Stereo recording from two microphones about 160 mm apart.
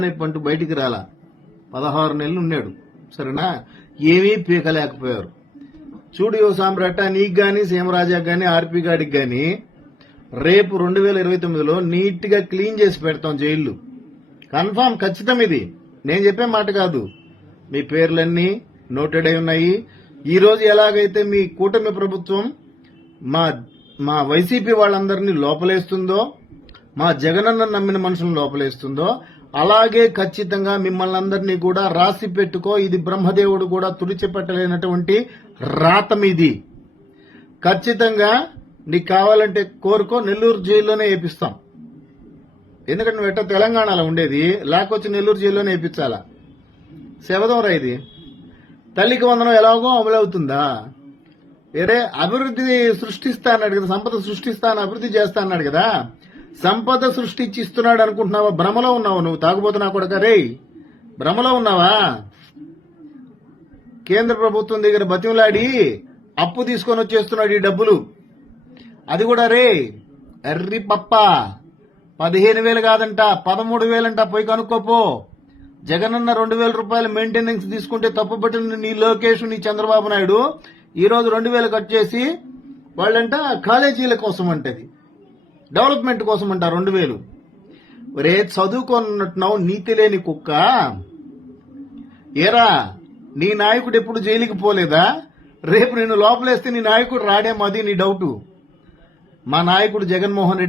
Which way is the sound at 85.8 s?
15° right (ahead or behind).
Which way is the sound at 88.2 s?
20° right (ahead or behind).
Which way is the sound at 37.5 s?
20° right (ahead or behind).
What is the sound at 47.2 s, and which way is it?
A man's voice, 20° right (ahead or behind).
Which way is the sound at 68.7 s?
20° right (ahead or behind).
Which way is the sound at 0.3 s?
20° right (ahead or behind).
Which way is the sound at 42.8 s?
20° right (ahead or behind).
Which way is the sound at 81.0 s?
15° right (ahead or behind).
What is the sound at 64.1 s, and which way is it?
A man's voice, 20° right (ahead or behind).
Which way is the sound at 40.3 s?
20° right (ahead or behind).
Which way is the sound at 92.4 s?
20° right (ahead or behind).